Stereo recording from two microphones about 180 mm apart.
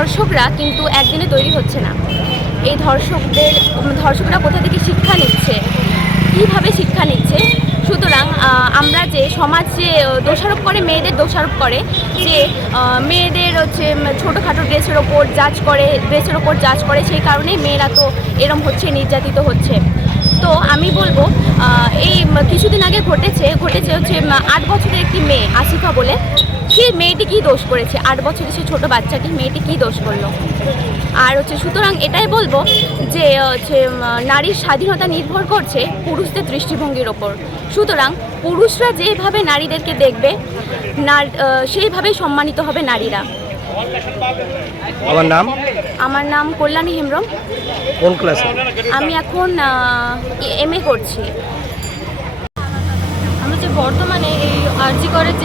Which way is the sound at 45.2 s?
5° right (ahead or behind).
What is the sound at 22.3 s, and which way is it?
Speech, 10° left (ahead or behind).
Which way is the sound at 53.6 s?
10° left (ahead or behind).